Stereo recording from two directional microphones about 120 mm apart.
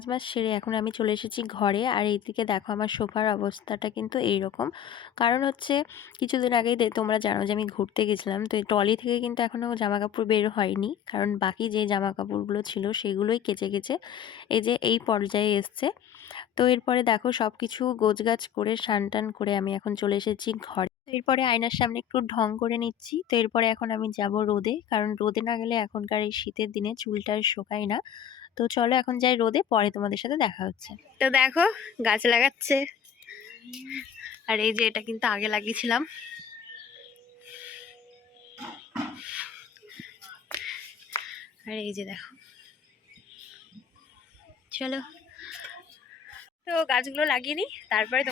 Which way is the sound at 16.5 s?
45° left (ahead or behind).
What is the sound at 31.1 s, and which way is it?
Speech, 10° right (ahead or behind).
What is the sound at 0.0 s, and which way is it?
Speech, 45° left (ahead or behind).